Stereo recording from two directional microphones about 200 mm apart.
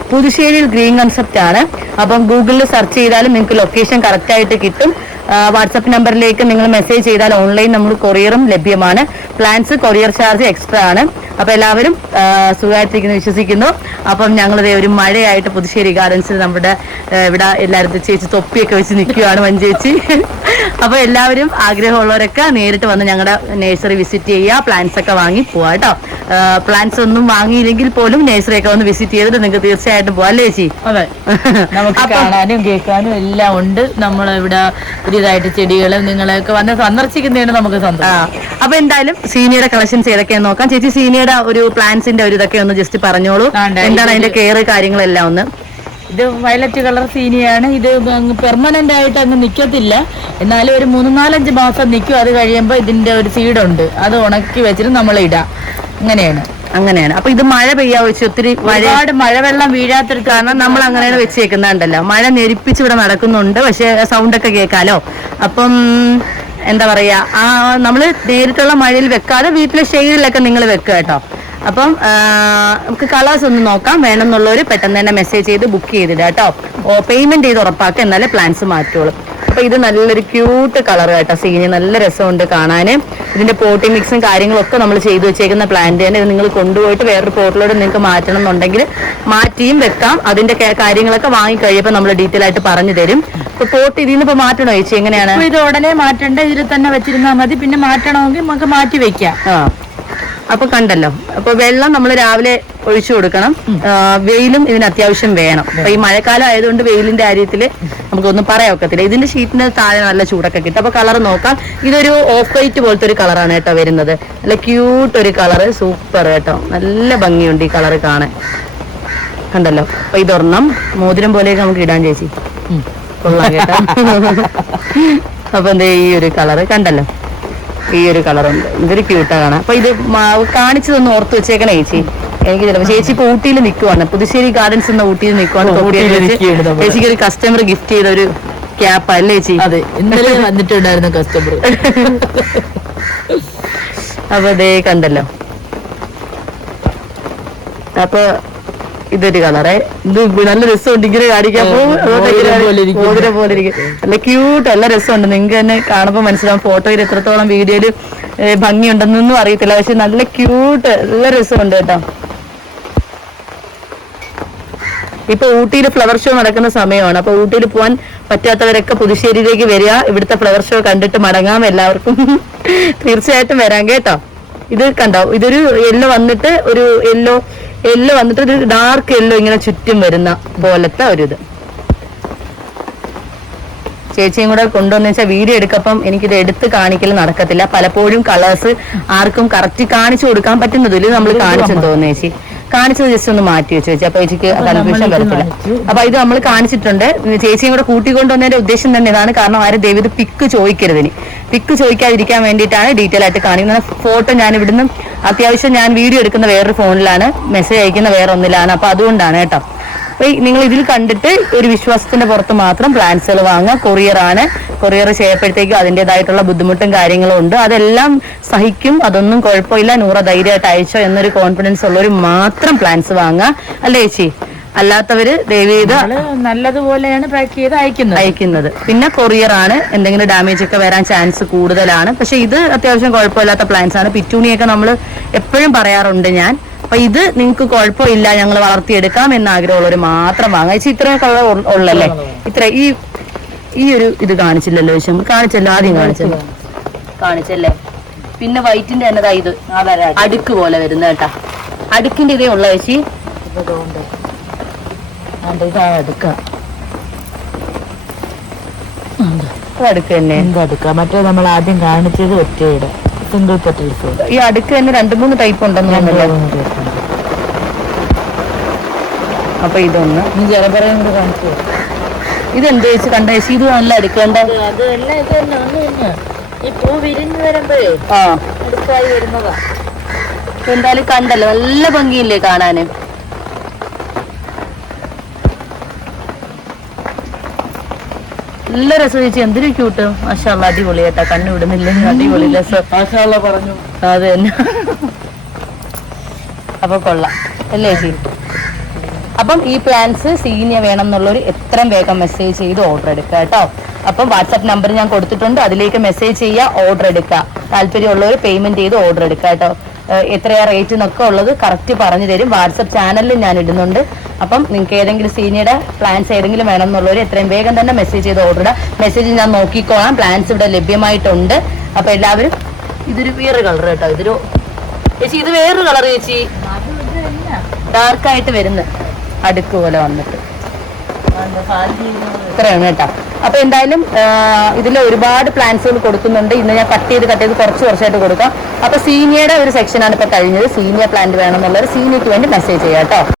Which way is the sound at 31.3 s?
15° right (ahead or behind).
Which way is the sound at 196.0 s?
5° right (ahead or behind).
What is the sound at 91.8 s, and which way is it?
A woman's voice, 5° right (ahead or behind).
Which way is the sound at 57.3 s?
15° right (ahead or behind).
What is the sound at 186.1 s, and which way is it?
Speech, 45° right (ahead or behind).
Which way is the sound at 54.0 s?
20° left (ahead or behind).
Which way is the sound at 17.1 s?
55° right (ahead or behind).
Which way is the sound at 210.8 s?
Centre (ahead or behind).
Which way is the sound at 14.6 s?
50° right (ahead or behind).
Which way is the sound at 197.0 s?
40° right (ahead or behind).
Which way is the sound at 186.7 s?
5° right (ahead or behind).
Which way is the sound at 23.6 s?
50° right (ahead or behind).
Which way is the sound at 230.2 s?
10° right (ahead or behind).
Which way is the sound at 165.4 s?
20° right (ahead or behind).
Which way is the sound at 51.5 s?
20° left (ahead or behind).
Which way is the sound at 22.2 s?
50° right (ahead or behind).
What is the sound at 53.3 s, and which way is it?
Speech, centre (ahead or behind).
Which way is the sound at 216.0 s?
10° right (ahead or behind).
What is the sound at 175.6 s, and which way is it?
A man's voice, 5° right (ahead or behind).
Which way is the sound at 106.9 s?
50° right (ahead or behind).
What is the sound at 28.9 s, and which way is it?
Speech, 50° right (ahead or behind).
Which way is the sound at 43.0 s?
15° right (ahead or behind).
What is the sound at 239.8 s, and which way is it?
Speech, 15° right (ahead or behind).